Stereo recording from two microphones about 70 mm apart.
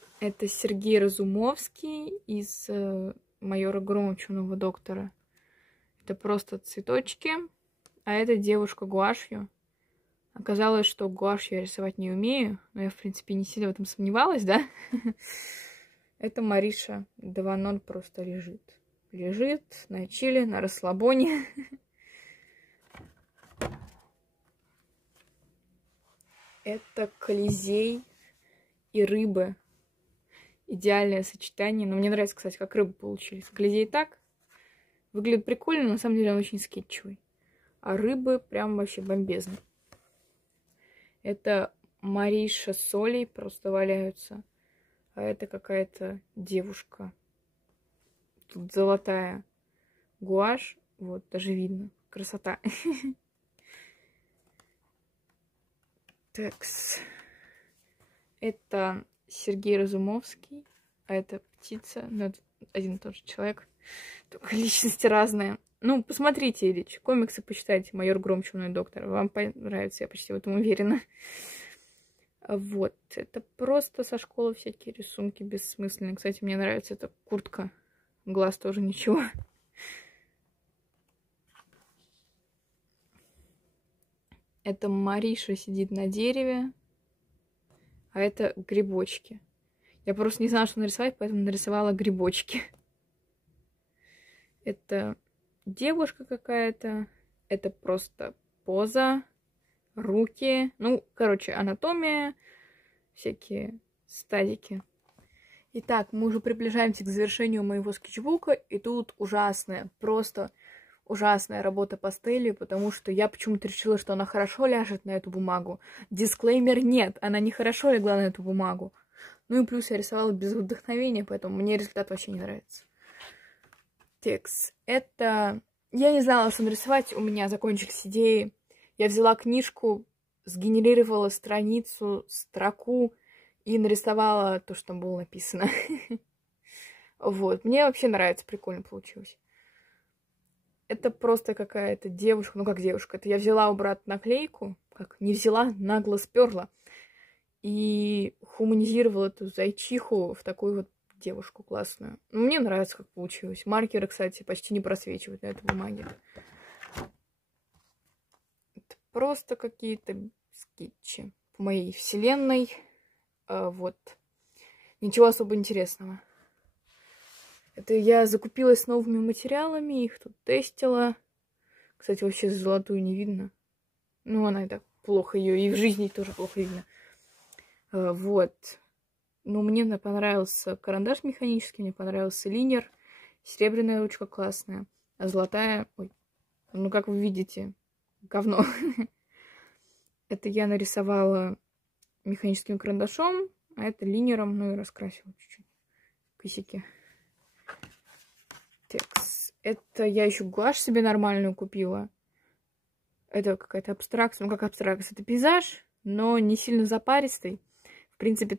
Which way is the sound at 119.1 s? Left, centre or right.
Right.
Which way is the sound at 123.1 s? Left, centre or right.
Right.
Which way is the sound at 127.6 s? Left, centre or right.
Right.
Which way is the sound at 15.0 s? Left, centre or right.
Right.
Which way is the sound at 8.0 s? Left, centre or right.
Centre.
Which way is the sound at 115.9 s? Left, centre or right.
Right.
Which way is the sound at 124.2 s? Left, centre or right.
Right.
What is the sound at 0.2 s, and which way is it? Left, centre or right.
Speech, right.